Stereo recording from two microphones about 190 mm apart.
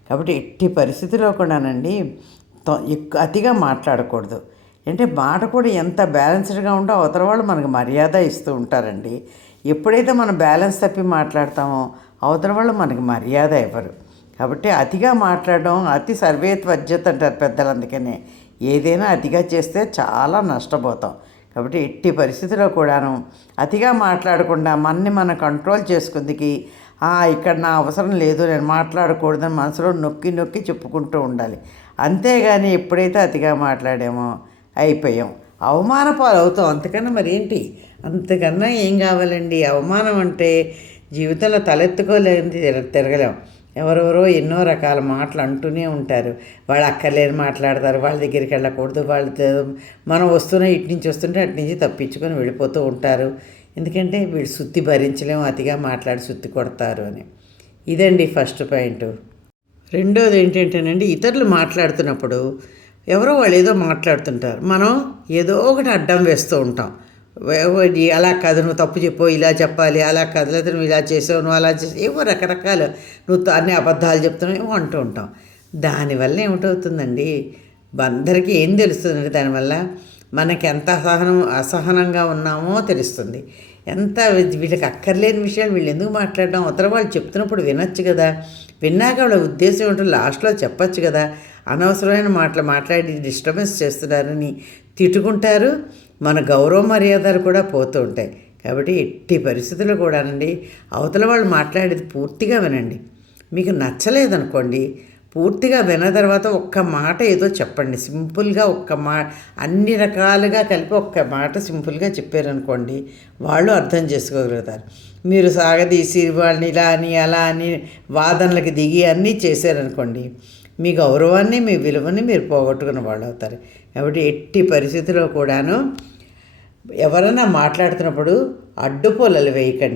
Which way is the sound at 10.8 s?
10° left (ahead or behind).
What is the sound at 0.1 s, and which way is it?
Speech, 40° left (ahead or behind).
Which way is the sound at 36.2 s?
20° left (ahead or behind).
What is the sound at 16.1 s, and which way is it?
Speech, 5° left (ahead or behind).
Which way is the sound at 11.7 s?
25° left (ahead or behind).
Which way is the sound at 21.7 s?
5° left (ahead or behind).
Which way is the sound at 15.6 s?
25° left (ahead or behind).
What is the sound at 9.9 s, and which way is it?
Speech, 25° left (ahead or behind).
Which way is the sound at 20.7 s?
25° left (ahead or behind).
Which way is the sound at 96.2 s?
10° left (ahead or behind).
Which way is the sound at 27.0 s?
5° left (ahead or behind).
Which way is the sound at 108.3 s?
10° left (ahead or behind).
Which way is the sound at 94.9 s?
10° left (ahead or behind).